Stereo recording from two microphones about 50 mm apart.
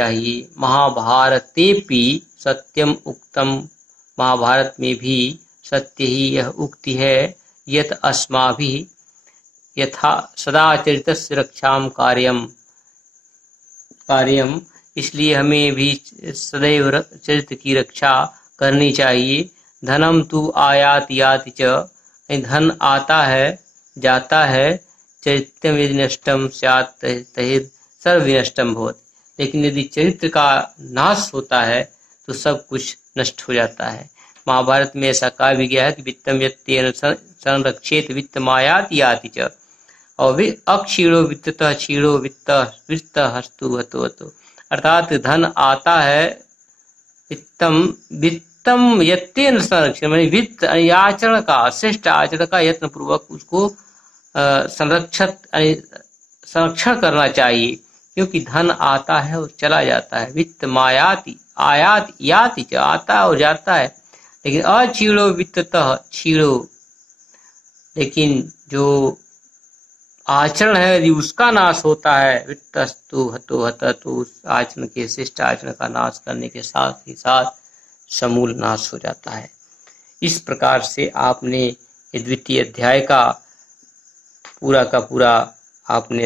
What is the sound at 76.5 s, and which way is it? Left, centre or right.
Speech, left.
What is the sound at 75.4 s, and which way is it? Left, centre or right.
Speech, centre.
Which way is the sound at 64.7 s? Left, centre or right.
Centre.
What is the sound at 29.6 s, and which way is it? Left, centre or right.
Speech, centre.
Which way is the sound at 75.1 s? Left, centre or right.
Centre.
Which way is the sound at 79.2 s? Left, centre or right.
Centre.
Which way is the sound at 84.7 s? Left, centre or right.
Left.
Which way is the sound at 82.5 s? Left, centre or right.
Centre.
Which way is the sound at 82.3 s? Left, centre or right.
Left.